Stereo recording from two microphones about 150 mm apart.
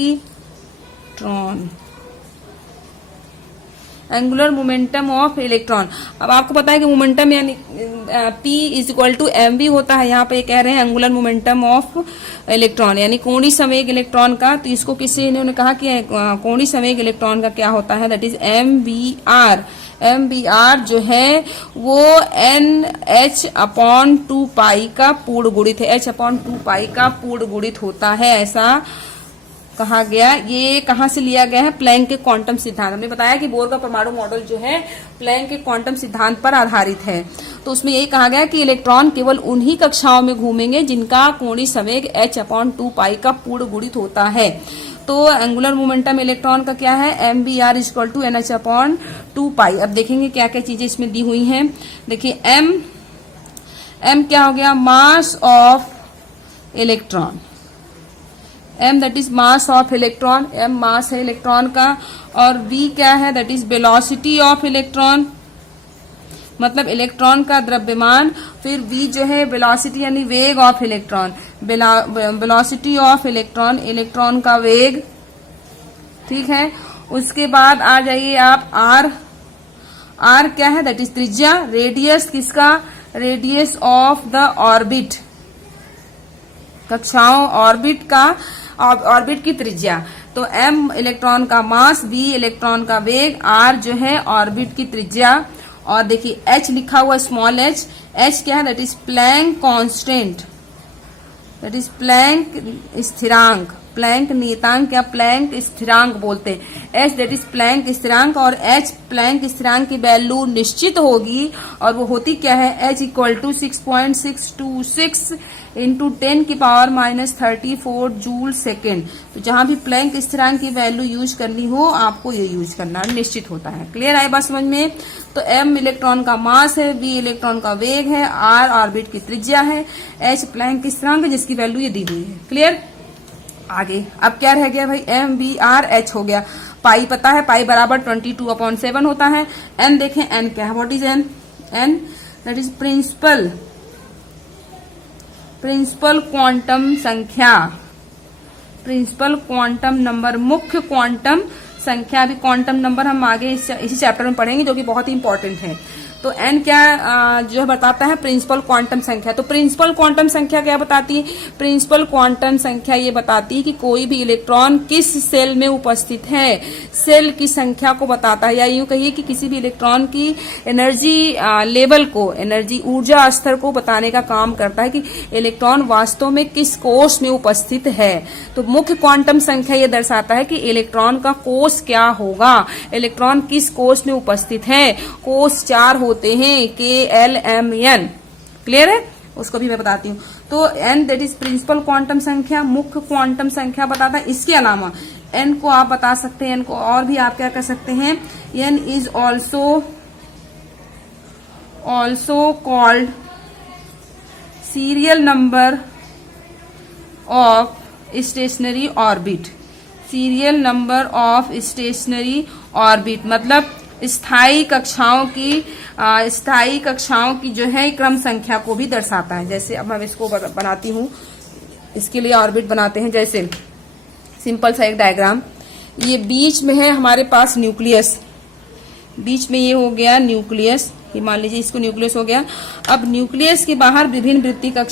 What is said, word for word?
Electron, angular momentum of electron. अब आपको पता है कि मोमेंटम यानी P is equal to M we होता है। यहाँ पे कह रहे हैं एंगुलर मोमेंटम ऑफ इलेक्ट्रॉन यानी कोणीय संवेग इलेक्ट्रॉन का, तो इसको किसी ने कहा कि कोणीय संवेग इलेक्ट्रॉन का क्या होता है, that is M we are. M we are जो है वो एन एच अपॉन टू पाई का पूर्ण गुणित है, एच अपॉन टू पाई का पूर्ण गुणित होता है, ऐसा कहा गया। ये कहाँ से लिया गया है, प्लैंक के क्वांटम सिद्धांत। हमने बताया कि बोर का परमाणु मॉडल जो है प्लैंक के क्वांटम सिद्धांत पर आधारित है। तो उसमें यही कहा गया कि इलेक्ट्रॉन केवल उन्हीं कक्षाओं में घूमेंगे जिनका कोणीय संवेग एच अपॉन टू पाई का पूर्ण गुणित होता है। तो एंगुलर मोमेंटम इलेक्ट्रॉन का क्या है, M B are equal to N H upon two पाई। अब देखेंगे क्या क्या चीजें इसमें दी हुई हैं। देखिए एम एम क्या हो गया, mass of electron, m that is mass of electron, m मास है इलेक्ट्रॉन का, और v क्या है, that is velocity of electron, मतलब इलेक्ट्रॉन का द्रव्यमान। फिर v जो है वेलोसिटी यानी वेग of electron, velocity of electron, electron का वेग, ठीक है। उसके बाद आ जाइए आप r, r क्या है, दैट इज त्रिज्या, रेडियस किसका, रेडियस ऑफ द ऑर्बिट, कक्षाओं ऑर्बिट का, ऑर्बिट की त्रिज्या। तो m इलेक्ट्रॉन का मास, v इलेक्ट्रॉन का वेग, r जो है ऑर्बिट की त्रिज्या, और देखिए h लिखा हुआ स्मॉल h, h क्या है, that is Planck constant, that is Planck स्थिरांक, प्लैंक नियतांक क्या प्लैंक स्थिरांक बोलते हैं, h दैट इज प्लैंक स्थिरांक, और h प्लैंक स्थिरांक की वैल्यू निश्चित होगी, और वो होती क्या है, h equal to six point six to six into ten की power minus thirty four joule second. तो जहां भी प्लैंक स्थिरांक की वैल्यू यूज करनी हो आपको ये यूज करना निश्चित होता है। क्लियर आए बात समझ में। तो m इलेक्ट्रॉन का मास है, v इलेक्ट्रॉन का वेग है, r ऑर्बिट की त्रिज्या है, h प्लैंक स्थिरांक जिसकी वैल्यू ये दी हुई है। क्लियर। आगे अब क्या रह गया भाई, एम वी आर एच हो गया, पाई पता है, पाई बराबर ट्वेंटी टू अपॉन सेवन होता है। एन देखें, एन क्या है, what is an, N that is principal, principal quantum संख्या, प्रिंसिपल क्वांटम नंबर, मुख्य क्वांटम संख्या। अभी क्वांटम नंबर हम आगे इस, इसी चैप्टर में पढ़ेंगे जो कि बहुत ही इंपॉर्टेंट है। तो n क्या आ, जो है बताता है प्रिंसिपल क्वांटम संख्या। तो प्रिंसिपल क्वांटम संख्या क्या बताती है, प्रिंसिपल क्वांटम संख्या ये बताती है कि कोई भी इलेक्ट्रॉन किस सेल में उपस्थित है, सेल की संख्या को बताता है, या यूं कहिए कि किसी भी इलेक्ट्रॉन की एनर्जी लेवल को, एनर्जी ऊर्जा स्तर को बताने का काम करता है कि इलेक्ट्रॉन वास्तव में किस कोष में उपस्थित है। तो मुख्य क्वांटम संख्या ये दर्शाता है कि इलेक्ट्रॉन का कोष क्या होगा, इलेक्ट्रॉन किस कोष में उपस्थित है। कोष चार होते हैं, के एल एम एन, क्लियर है, उसको भी मैं बताती हूँ। तो n that is principal quantum संख्या, मुख्य क्वांटम संख्या बताता है। इसके अलावा n को आप बता सकते हैं, n को और भी आप क्या कर सकते हैं, n is also also called serial number of stationery orbit, serial number of stationery orbit मतलब स्थायी कक्षाओं की स्थायी कक्षाओं की जो है क्रम संख्या को भी दर्शाता है। जैसे अब मैं इसको बनाती हूँ, इसके लिए ऑर्बिट बनाते हैं। जैसे सिंपल सा एक डायग्राम, ये बीच में है हमारे पास न्यूक्लियस, बीच में ये हो गया न्यूक्लियस, ये मान लीजिए इसको न्यूक्लियस हो गया। अब न्यूक्लियस के बाहर विभिन्न वृत्तीय कक्षा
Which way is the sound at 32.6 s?
25° left (ahead or behind).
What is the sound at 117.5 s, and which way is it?
A woman's voice, 15° left (ahead or behind).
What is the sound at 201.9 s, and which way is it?
A woman's voice, 5° left (ahead or behind).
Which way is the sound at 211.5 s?
Centre (ahead or behind).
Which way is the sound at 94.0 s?
15° left (ahead or behind).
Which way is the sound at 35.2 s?
25° left (ahead or behind).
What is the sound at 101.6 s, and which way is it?
A woman's voice, 20° left (ahead or behind).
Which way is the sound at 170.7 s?
15° left (ahead or behind).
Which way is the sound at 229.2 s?
45° left (ahead or behind).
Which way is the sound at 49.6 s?
20° left (ahead or behind).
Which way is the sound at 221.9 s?
35° left (ahead or behind).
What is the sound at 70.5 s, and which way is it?
A woman's voice, 15° left (ahead or behind).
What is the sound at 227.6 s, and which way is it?
A woman's voice, 45° left (ahead or behind).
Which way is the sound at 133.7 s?
15° left (ahead or behind).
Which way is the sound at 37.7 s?
30° left (ahead or behind).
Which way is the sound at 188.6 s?
10° left (ahead or behind).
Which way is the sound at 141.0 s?
20° left (ahead or behind).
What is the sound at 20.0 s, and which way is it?
A woman's voice, 30° left (ahead or behind).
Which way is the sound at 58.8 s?
30° left (ahead or behind).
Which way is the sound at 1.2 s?
55° left (ahead or behind).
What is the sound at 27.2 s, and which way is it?
Speech, centre (ahead or behind).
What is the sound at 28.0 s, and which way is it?
A woman's voice, 35° left (ahead or behind).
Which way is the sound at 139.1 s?
20° left (ahead or behind).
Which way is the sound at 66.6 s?
35° left (ahead or behind).